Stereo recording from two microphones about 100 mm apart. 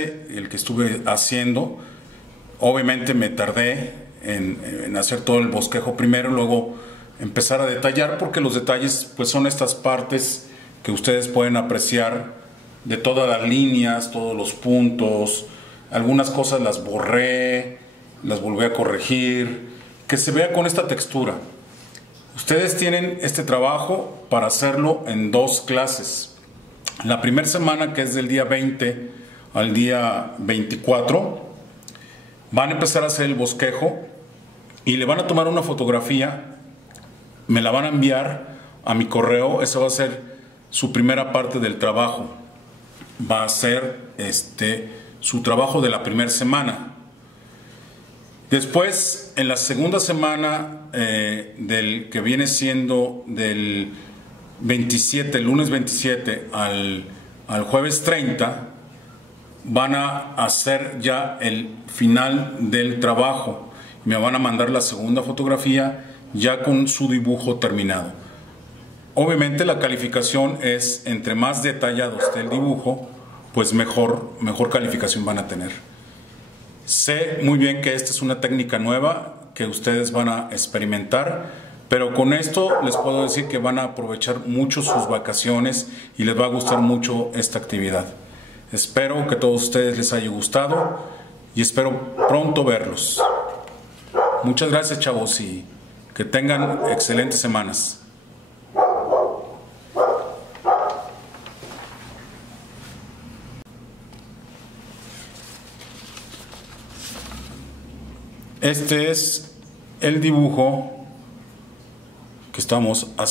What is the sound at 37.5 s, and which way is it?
Speech, 20° left (ahead or behind).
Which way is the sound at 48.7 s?
20° left (ahead or behind).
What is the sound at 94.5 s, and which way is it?
A man's voice, 20° left (ahead or behind).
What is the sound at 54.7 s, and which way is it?
A man's voice, 20° left (ahead or behind).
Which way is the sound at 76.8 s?
20° left (ahead or behind).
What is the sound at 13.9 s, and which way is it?
A man's voice, 20° left (ahead or behind).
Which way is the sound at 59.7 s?
20° left (ahead or behind).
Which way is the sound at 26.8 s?
20° left (ahead or behind).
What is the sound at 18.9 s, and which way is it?
A man's voice, 20° left (ahead or behind).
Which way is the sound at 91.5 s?
20° left (ahead or behind).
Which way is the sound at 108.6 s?
15° left (ahead or behind).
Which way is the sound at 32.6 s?
20° left (ahead or behind).